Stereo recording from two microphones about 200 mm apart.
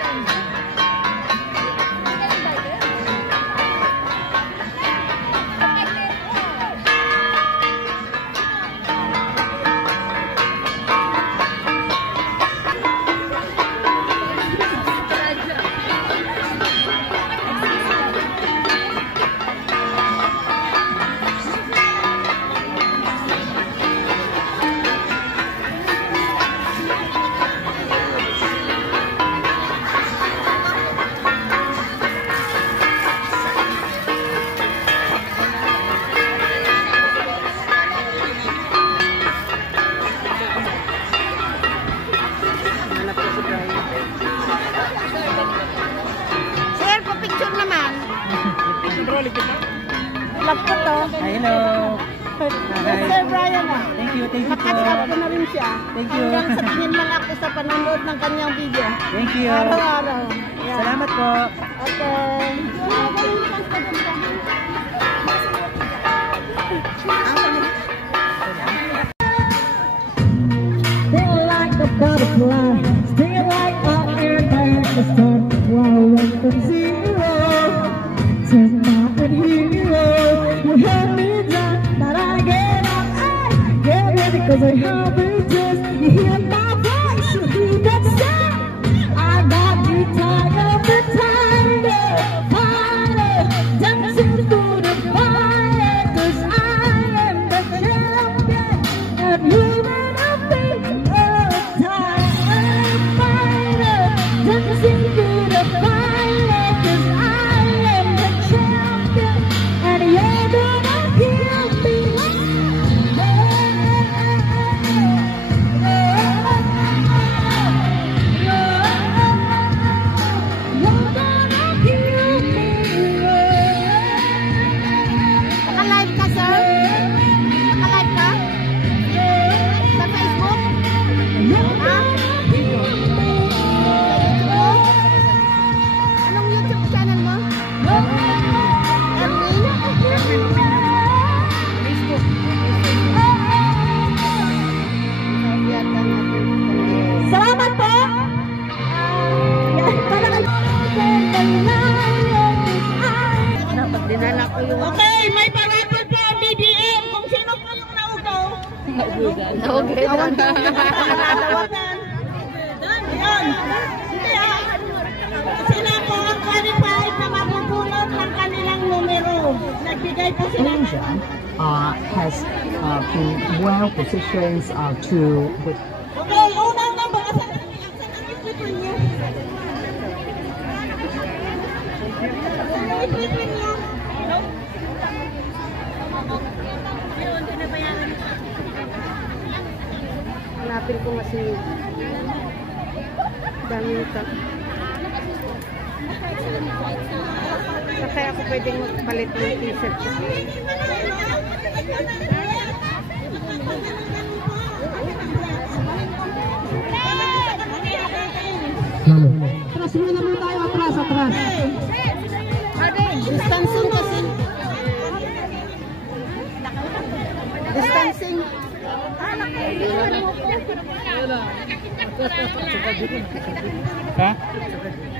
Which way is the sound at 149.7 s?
10° left (ahead or behind).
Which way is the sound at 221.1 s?
55° right (ahead or behind).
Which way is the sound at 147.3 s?
10° left (ahead or behind).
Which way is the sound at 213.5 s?
25° left (ahead or behind).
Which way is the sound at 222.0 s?
55° right (ahead or behind).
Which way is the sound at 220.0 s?
55° right (ahead or behind).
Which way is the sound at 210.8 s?
10° right (ahead or behind).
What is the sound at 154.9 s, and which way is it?
Music, 30° right (ahead or behind).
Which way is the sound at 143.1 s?
5° right (ahead or behind).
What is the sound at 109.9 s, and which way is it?
Music, centre (ahead or behind).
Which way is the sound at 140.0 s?
15° right (ahead or behind).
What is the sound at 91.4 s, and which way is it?
Music, 10° left (ahead or behind).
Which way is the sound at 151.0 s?
Centre (ahead or behind).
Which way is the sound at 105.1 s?
5° right (ahead or behind).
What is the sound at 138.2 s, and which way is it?
Music, 5° right (ahead or behind).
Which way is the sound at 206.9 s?
10° right (ahead or behind).